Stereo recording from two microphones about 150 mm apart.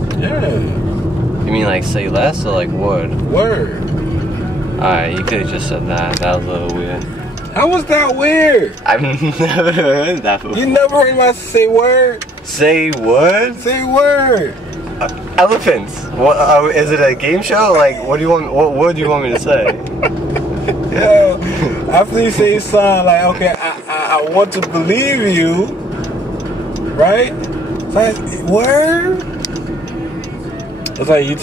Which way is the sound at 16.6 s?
Centre (ahead or behind).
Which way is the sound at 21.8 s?
15° left (ahead or behind).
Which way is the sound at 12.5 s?
Centre (ahead or behind).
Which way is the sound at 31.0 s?
15° left (ahead or behind).